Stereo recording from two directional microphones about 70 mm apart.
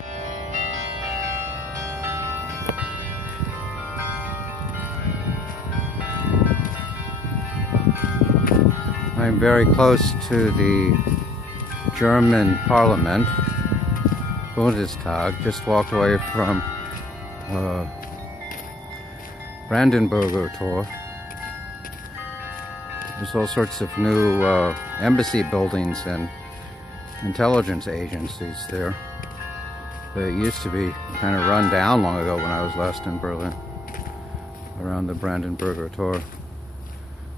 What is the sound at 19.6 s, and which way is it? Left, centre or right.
Speech, centre.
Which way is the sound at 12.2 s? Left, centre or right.
Centre.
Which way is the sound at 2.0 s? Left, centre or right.
Right.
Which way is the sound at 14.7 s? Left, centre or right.
Centre.